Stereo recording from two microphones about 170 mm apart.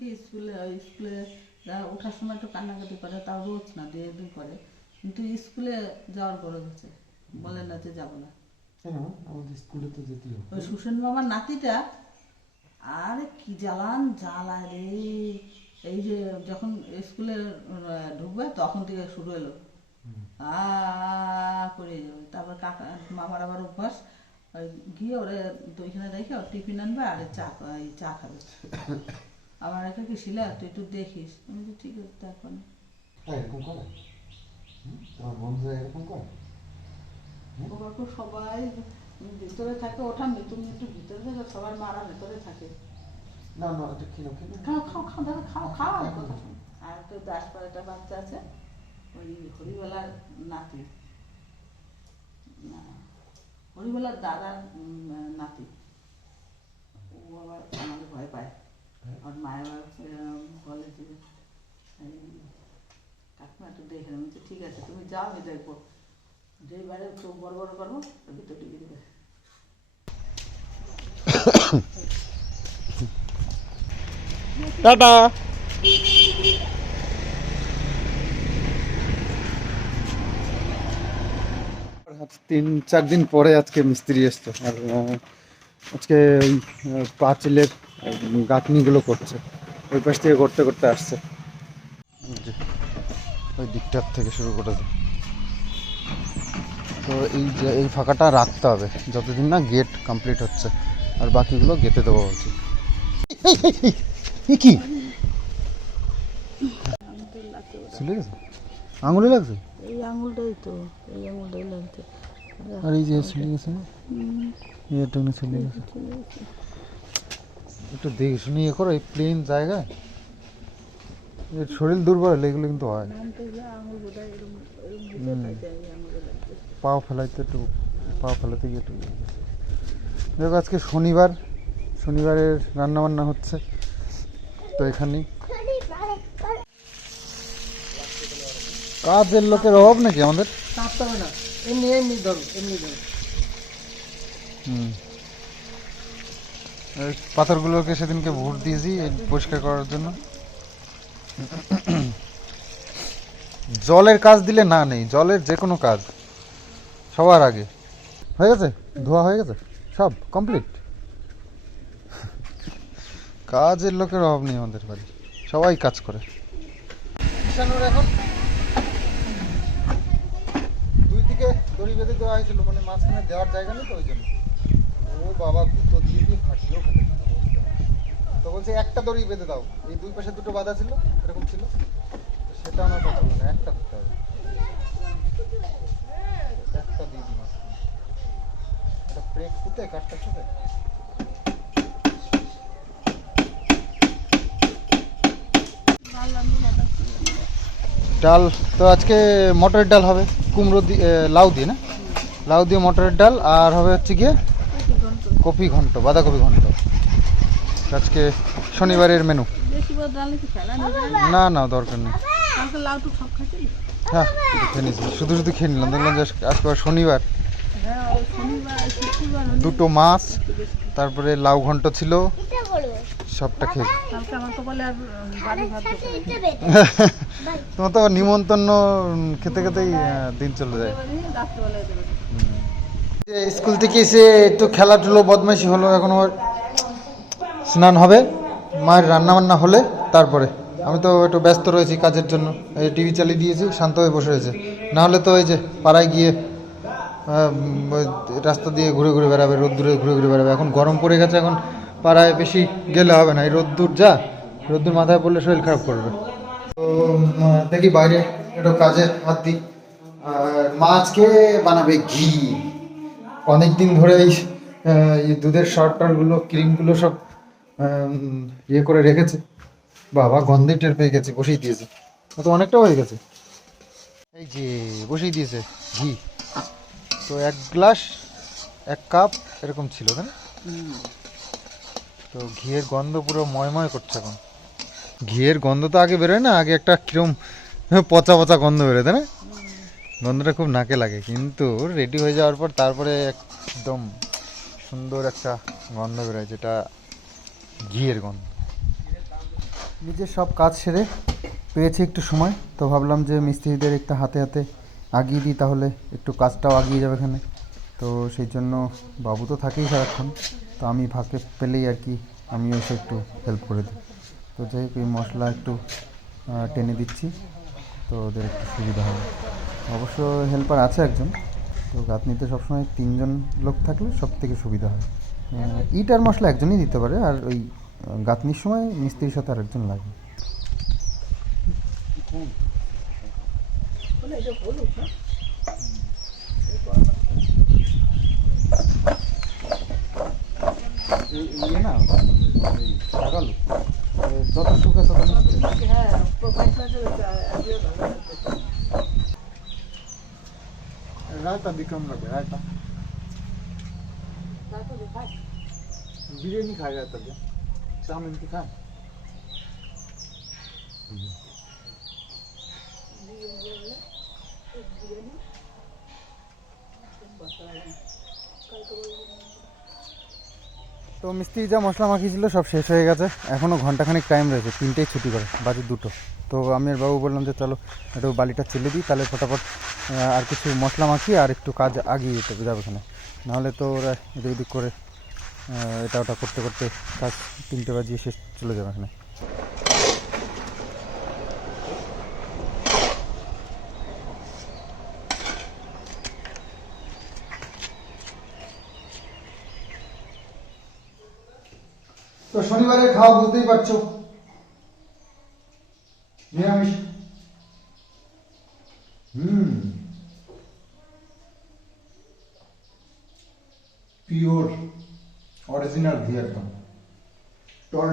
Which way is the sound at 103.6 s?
45° right (ahead or behind).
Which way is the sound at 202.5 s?
Centre (ahead or behind).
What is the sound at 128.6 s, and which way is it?
A man's voice, 15° right (ahead or behind).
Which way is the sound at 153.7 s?
15° right (ahead or behind).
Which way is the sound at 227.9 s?
20° right (ahead or behind).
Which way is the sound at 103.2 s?
25° right (ahead or behind).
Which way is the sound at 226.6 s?
5° right (ahead or behind).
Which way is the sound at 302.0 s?
15° right (ahead or behind).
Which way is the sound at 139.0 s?
30° left (ahead or behind).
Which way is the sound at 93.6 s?
Centre (ahead or behind).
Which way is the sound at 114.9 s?
15° right (ahead or behind).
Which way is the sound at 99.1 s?
10° right (ahead or behind).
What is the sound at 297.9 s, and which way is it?
Speech, 10° right (ahead or behind).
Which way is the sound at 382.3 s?
30° right (ahead or behind).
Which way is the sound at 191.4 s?
10° left (ahead or behind).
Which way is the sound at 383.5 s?
10° right (ahead or behind).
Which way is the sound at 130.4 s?
15° right (ahead or behind).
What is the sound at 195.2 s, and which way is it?
Music, 10° left (ahead or behind).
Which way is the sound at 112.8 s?
25° right (ahead or behind).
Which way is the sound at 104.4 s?
55° right (ahead or behind).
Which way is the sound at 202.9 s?
10° left (ahead or behind).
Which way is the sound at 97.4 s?
10° right (ahead or behind).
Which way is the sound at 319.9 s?
25° right (ahead or behind).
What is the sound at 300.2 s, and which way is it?
Speech, 15° right (ahead or behind).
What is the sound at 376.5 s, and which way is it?
Speech, 10° right (ahead or behind).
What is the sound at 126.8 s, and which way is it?
A man's voice, 15° right (ahead or behind).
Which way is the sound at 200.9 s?
Centre (ahead or behind).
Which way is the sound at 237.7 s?
10° right (ahead or behind).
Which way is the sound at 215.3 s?
10° right (ahead or behind).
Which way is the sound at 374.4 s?
5° left (ahead or behind).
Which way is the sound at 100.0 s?
5° right (ahead or behind).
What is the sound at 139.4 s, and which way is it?
Speech, 30° left (ahead or behind).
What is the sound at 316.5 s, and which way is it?
Speech, 15° right (ahead or behind).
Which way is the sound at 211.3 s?
10° right (ahead or behind).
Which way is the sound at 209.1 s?
10° right (ahead or behind).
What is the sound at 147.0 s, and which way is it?
Speech, 5° left (ahead or behind).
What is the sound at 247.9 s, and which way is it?
A man's voice, 10° right (ahead or behind).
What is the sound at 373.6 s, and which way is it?
Rub, centre (ahead or behind).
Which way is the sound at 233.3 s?
5° right (ahead or behind).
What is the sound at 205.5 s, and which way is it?
Speech, 5° right (ahead or behind).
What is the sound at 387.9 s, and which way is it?
Speech, 10° right (ahead or behind).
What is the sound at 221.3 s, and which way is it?
Speech, 10° right (ahead or behind).